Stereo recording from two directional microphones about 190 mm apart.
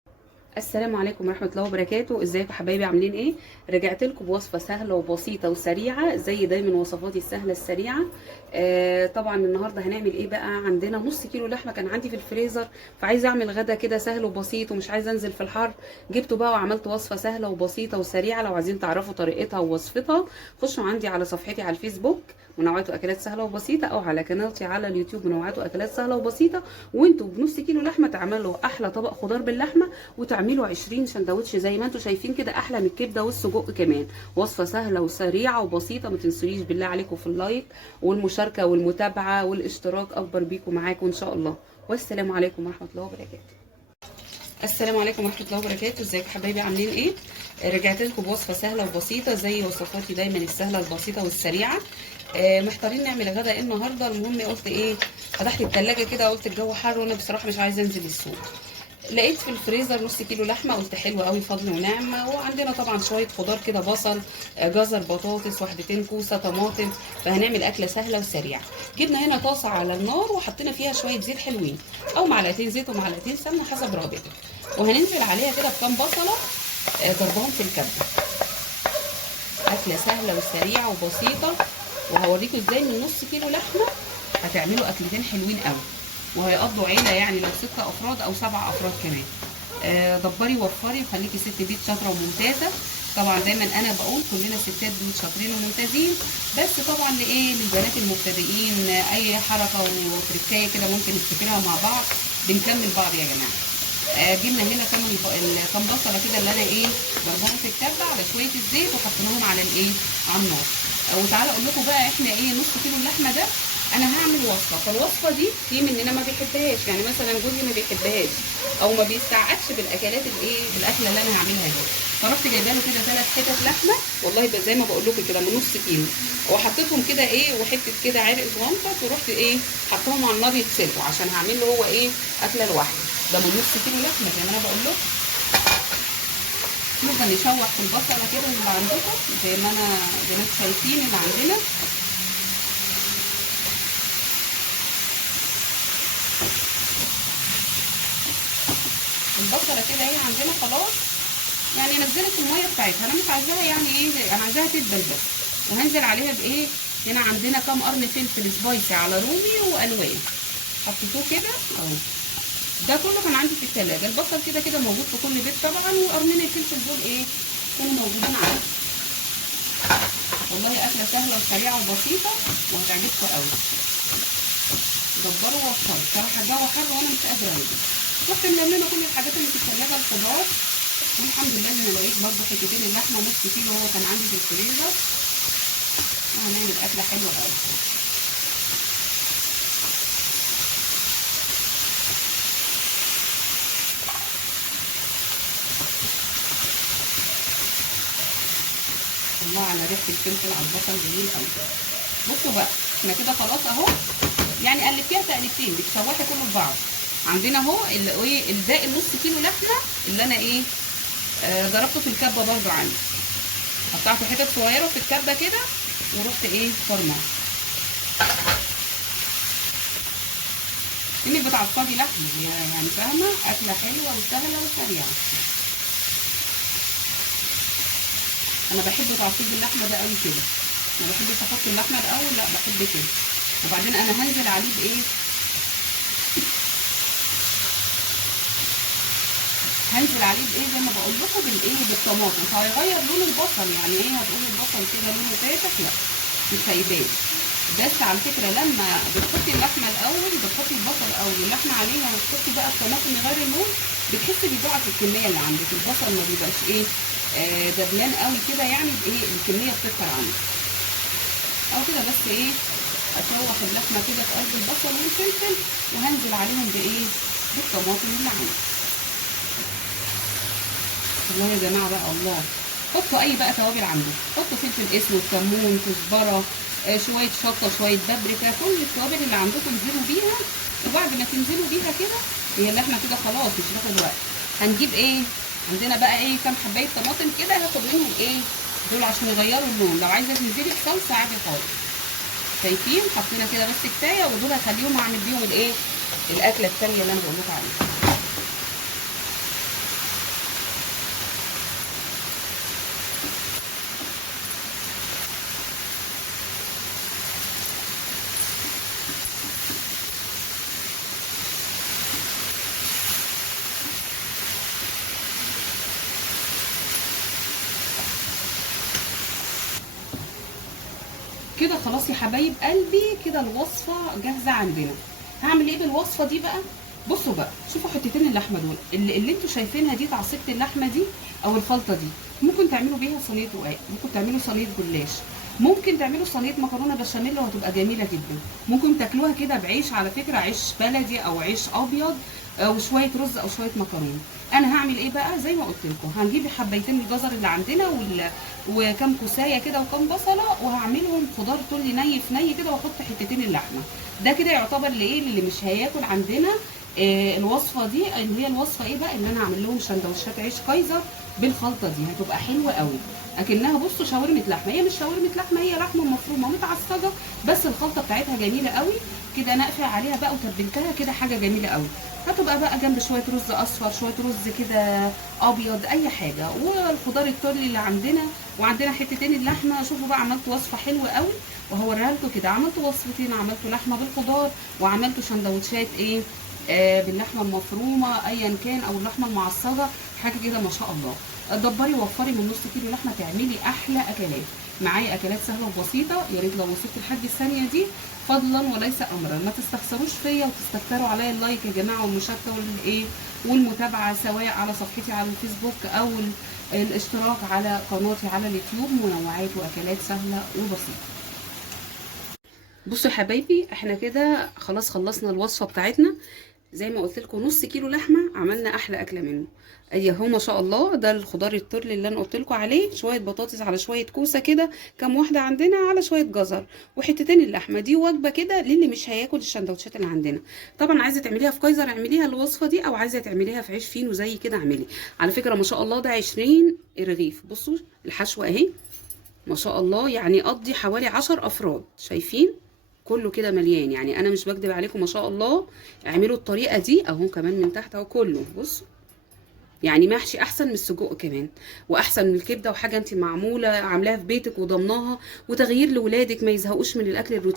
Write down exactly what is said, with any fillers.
السلام عليكم ورحمه الله وبركاته. ازيكم يا حبايبي، عاملين ايه؟ رجعت لكم بوصفه سهله وبسيطه وسريعه زي دايما وصفاتي السهله السريعه. آه طبعا النهارده هنعمل ايه بقى؟ عندنا نص كيلو لحمه كان عندي في الفريزر، فعايزه اعمل غدا كده سهل وبسيط ومش عايزه انزل في الحر. جبته بقى وعملت وصفه سهله وبسيطه وسريعه. لو عايزين تعرفوا طريقتها ووصفتها خشوا عندي على صفحتي على الفيسبوك منوعات واكلات سهله وبسيطه، او على قناتي على اليوتيوب منوعات واكلات سهله وبسيطه. وانتوا بنص كيلو لحمه تعملوا احلى طبق خضار باللحمه، وتعملوا عشرين سندوتش زي ما انتوا شايفين كده، احلى من الكبده والسجق كمان. وصفه سهله وسريعه وبسيطه. ما تنسونيش بالله عليكم في اللايك والمشاركه والمتابعه والاشتراك، اكبر بيكم معاكم ان شاء الله. والسلام عليكم ورحمه الله وبركاته. السلام عليكم ورحمه الله وبركاته. ازيكم حبايبي، عاملين ايه؟ رجعت لكم بوصفه سهله وبسيطه زي وصفاتي دايما السهله البسيطه والسريعه. آه محتارين نعمل غدا ايه النهارده. المهم قلت ايه، فتحت التلاجة كده، قلت الجو حر وانا بصراحه مش عايزه انزل السوق. لقيت في الفريزر نص كيلو لحمه، قلت حلوه قوي فضل ونعمه. وعندنا طبعا شويه خضار كده، بصل، جزر، بطاطس، وحدتين كوسه، طماطم، فهنعمل اكله سهله وسريعه. جبنا هنا طاسه على النار وحطينا فيها شويه زيت حلوين، او معلقتين زيت ومعلقتين سمنه حسب رغبتك. وهننزل عليها كده بكام بصله ضربهم في الكبه. اكله سهله وسريعه وبسيطه، وهوريكم ازاي من نص كيلو لحمه هتعملوا اكلتين حلوين قوي، وهيقضوا عيله يعني لو ست افراد او سبع افراد كمان. آه دبري وفري وخليكي ست بيت شاطره وممتازه. طبعا دايما انا بقول كلنا ستات بيوت شاطرين وممتازين، بس طبعا لايه، للبنات المبتدئين اي حركه وتركايه كده ممكن نفتكرها مع بعض، بنكمل بعض يا جماعه. آه جبنا هنا كام كام بصله كده اللي انا ايه ضربهم في الكبه على شويه الزيت وحطيناهم على الايه على النار. آه وتعالى اقول لكم بقى احنا ايه نص كيلو اللحمه ده انا هعمل وصفه. فالوصفه دي في مننا ما بيحبهاش، يعني مثلا جوزي ما بيحبهاش او ما بيستعدش بالاكلات الايه بالاكله اللي انا هعملها دي. فرحت جايبه له كده ثلاث حتت لحمه، والله زي ما بقول لكم كده من نص كيلو، وحطيتهم كده ايه وحته كده عرق صغنطط، ورحت ايه حطاهم على النار يتسلقوا عشان هعمل له هو ايه اكله لوحده. ده من نص كيلو لحمه زي ما انا بقول لكم. نفضل نشوح في البصله كده اللي عندكم زي ما انا زي ما انتم شايفين اللي عندنا. البصله كده اهي عندنا خلاص، يعني نزلت الميه بتاعتها. انا مش عايزاها يعني ايه، انا عايزاها تدبل بس. وهنزل عليها بايه، هنا عندنا كام قرن فلفل سبايسي على رومي والوان، حطيتوه كده اهو. ده كله كان عندي في التلاجة. البصل كده كده موجود في كل بيت طبعا، وقرنين الفلفل دول ايه كانوا موجودين عندي. والله اكله سهله وسريعه وبسيطه وهتعجبكم قوي. دبروا ووفروا، بصراحه الجو حر وانا مش قادره انزل. رحت ملممه كل الحاجات اللي في الثلاجه الخضار، والحمد لله ان لقيت برده حتتين اللحمه نص كيلو هو كان عندي في الفريزر. وهنعمل اكله حلوه قوي. الله على ريحه الفلفل على البصل جميل قوي. بصوا بقى احنا كده خلاص اهو، يعني قلبتيها تقلبتين بتشوحي كله في بعض. عندنا اهو ايه الباقي النص كيلو لحمه اللي انا ايه آه ضربته في الكبه برده عندي. قطعته حتت صغيره في الكبه كده ورحت ايه فرماه. انك بتعصبي لحمه يعني فاهمه، اكله حلوه وسهله وسريعه. انا بحب تعصيب اللحمه ده قوي كده، ما بحبش احط اللحمه الاول، لا بحب كده. وبعدين انا هنزل عليه بايه هنزل عليه بايه زي ما بقول لكم بالايه بالطماطم، فهيغير لون البصل. يعني ايه هتقولوا البصل كده لونه فاتح؟ لا مش هيبان. بس على فكره لما بتحطي اللحمه الاول بتحطي البصل الاول واللحمه عليها وتحطي بقى الطماطم يغير اللون، بتحسي بضعف الكميه اللي عندك. البصل ما بيبقاش ايه آه دبلان قوي كده، يعني بايه الكميه بتكتر عندك. او كده بس ايه هتروح اللحمه كده في قلب البصل والفلفل، وهنزل عليهم بايه بالطماطم اللي عندي. والله يا جماعه بقى الله، حطوا اي بقى توابل عندكم، حطوا فلفل اسود، كمون، كزبره، آه شويه شطه، شويه بابريكا، كل التوابل اللي عندكم انزلوا بيها. وبعد ما تنزلوا بيها كده هي اللحمه كده خلاص مش هتاخد وقت. هنجيب ايه عندنا بقى ايه كام حبايه طماطم كده، هاخد منهم ايه دول عشان يغيروا اللون. لو عايزه تنزلي بصلصه عادي خالص. شايفين حطينا كده بس كفايه، ودول هخليهم اعمل بيهم الايه الاكله الثانيه اللي انا بقول لكم عليها. كده خلاص يا حبايب قلبي، كده الوصفه جاهزه عندنا. هعمل ايه بالوصفه دي بقى؟ بصوا بقى، شوفوا حتتين اللحمه دول اللي, اللي انتوا شايفينها دي، تعصيبه اللحمه دي او الخلطه دي، ممكن تعملوا بيها صينيه رقاق، ممكن تعملوا صينيه جلاش، ممكن تعملوا صينيه مكرونه بشاميل وهتبقى جميله جدا. ممكن تاكلوها كده بعيش، على فكره عيش بلدي او عيش ابيض وشويه رز او شويه مكرونه. انا هعمل ايه بقى زي ما قلت لكم، هنجيب حبايتين الجزر اللي عندنا وال... وكم كوسايه كده وكم بصله، وهعملهم خضار طولي ني في ني كده، واحط حتتين اللحمه. ده كده يعتبر لايه اللي مش هياكل عندنا آه الوصفه دي، اللي هي الوصفه ايه بقى اللي انا هعمل لهم سندوتشات عيش كايزر بالخلطه دي، هتبقى حلوه قوي. اكنها بصوا شاورمه لحمه، هي مش شاورمه لحمه، هي لحمه مفرومه متعصجه، بس الخلطه بتاعتها جميله قوي كده. انا اقفل عليها بقى وتبلتها كده حاجه جميله قوي. هتبقى بقى جنب شويه رز اصفر، شويه رز كده ابيض، اي حاجه، والخضار الطولي اللي عندنا، وعندنا حتتين اللحمه. شوفوا بقى عملت وصفه حلوه قوي وهوريها لكم كده. عملت وصفتين، عملت لحمه بالخضار، وعملت سندوتشات ايه آه باللحمه المفرومه ايا كان، او اللحمه المعصجه، حاجه كده ما شاء الله. دبري وفري من نص كيلو لحمه تعملي احلى اكلات. معايا اكلات سهله وبسيطه، يا ريت لو وصلت لحد الثانيه دي فضلا وليس امرا ما تستخسروش فيا، وتستكتروا عليا اللايك يا جماعه، والمشاركه والايه والمتابعه، سواء على صفحتي على الفيسبوك او الاشتراك على قناتي على اليوتيوب، منوعات واكلات سهله وبسيطه. بصوا يا حبايبي، احنا كده خلاص خلصنا الوصفه بتاعتنا. زي ما قلت لكم نص كيلو لحمه عملنا احلى اكله منه. ادي اهو ما شاء الله، ده الخضار الطرلي اللي انا قلت لكم عليه، شويه بطاطس على شويه كوسه كده، كام واحده عندنا على شويه جزر وحتتين اللحمه. دي وجبه كده للي مش هياكل السندوتشات اللي عندنا. طبعا عايزه تعمليها في كايزر اعمليها الوصفه دي، او عايزه تعمليها في عيش فينو زي كده اعملي. على فكره ما شاء الله ده عشرين رغيف. بصوا الحشوه اهي ما شاء الله، يعني قضي حوالي عشر افراد. شايفين كله كده مليان، يعني انا مش بكدب عليكم ما شاء الله. اعملوا الطريقه دي اهو، كمان من تحت اهو كله بصوا، يعني محشي احسن من السجق كمان، واحسن من الكبده، وحاجه انت معموله عاملاها في بيتك وضمناها، وتغيير لولادك ما يزهقوش من الاكل الروتيني.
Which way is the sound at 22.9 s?
Centre (ahead or behind).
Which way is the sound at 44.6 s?
45° left (ahead or behind).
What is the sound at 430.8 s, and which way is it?
A woman's voice, 65° right (ahead or behind).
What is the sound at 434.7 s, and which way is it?
Speech, 65° right (ahead or behind).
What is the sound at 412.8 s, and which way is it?
A woman's voice, 65° right (ahead or behind).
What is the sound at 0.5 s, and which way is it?
A woman's voice, centre (ahead or behind).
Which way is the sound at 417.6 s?
60° right (ahead or behind).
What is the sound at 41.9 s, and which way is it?
Speech, centre (ahead or behind).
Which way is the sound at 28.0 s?
5° left (ahead or behind).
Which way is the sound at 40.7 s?
25° left (ahead or behind).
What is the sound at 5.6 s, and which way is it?
A woman's voice, 5° left (ahead or behind).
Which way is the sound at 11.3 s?
5° left (ahead or behind).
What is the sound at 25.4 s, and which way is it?
Speech, 5° left (ahead or behind).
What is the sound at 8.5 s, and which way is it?
A woman's voice, centre (ahead or behind).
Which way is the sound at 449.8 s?
60° right (ahead or behind).